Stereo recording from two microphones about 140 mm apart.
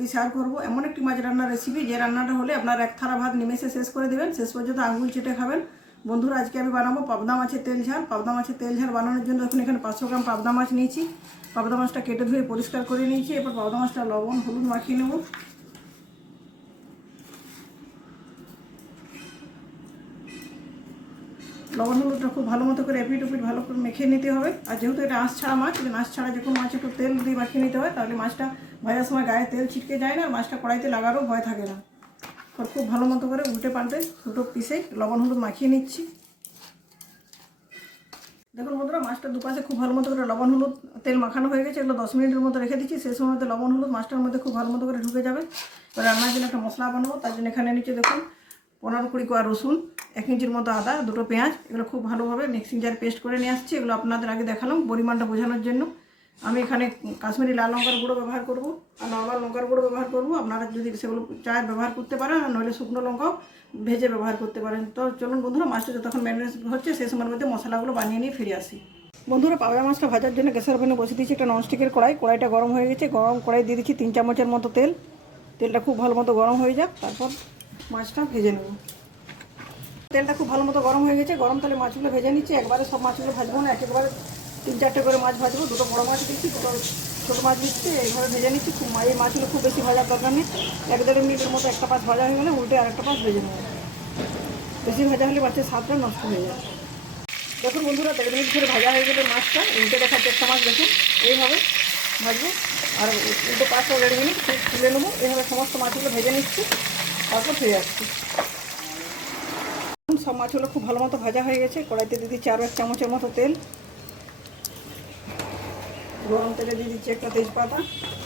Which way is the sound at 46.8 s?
10° right (ahead or behind).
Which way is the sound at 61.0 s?
Centre (ahead or behind).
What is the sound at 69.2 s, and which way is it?
Speech, 75° right (ahead or behind).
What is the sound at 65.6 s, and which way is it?
Speech, centre (ahead or behind).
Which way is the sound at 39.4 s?
5° right (ahead or behind).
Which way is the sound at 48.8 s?
Centre (ahead or behind).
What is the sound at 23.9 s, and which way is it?
Speech, centre (ahead or behind).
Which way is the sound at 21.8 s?
Centre (ahead or behind).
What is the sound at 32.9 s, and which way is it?
Speech, 5° right (ahead or behind).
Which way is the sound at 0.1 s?
5° right (ahead or behind).